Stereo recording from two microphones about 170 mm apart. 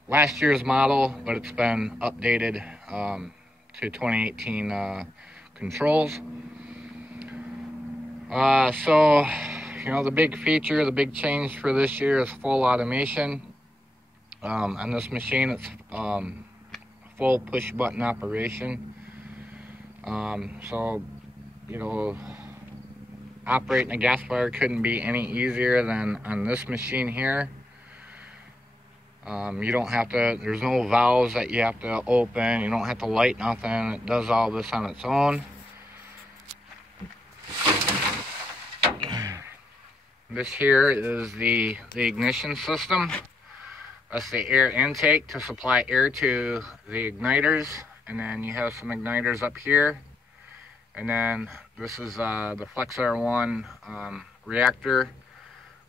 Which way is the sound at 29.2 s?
5° right (ahead or behind).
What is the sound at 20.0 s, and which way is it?
Speech, 5° right (ahead or behind).